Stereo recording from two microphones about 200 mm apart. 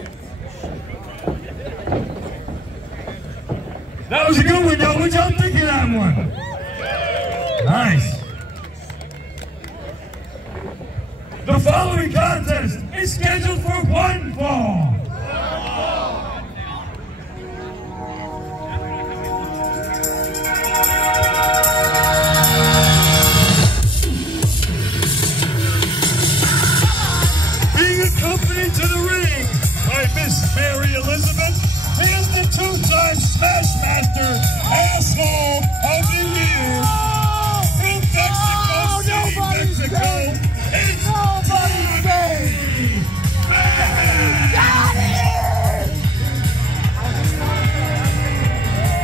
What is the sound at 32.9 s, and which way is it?
Music, 25° right (ahead or behind).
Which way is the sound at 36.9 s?
Centre (ahead or behind).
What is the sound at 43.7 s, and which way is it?
Music, 25° right (ahead or behind).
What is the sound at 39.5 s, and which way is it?
Music, 60° right (ahead or behind).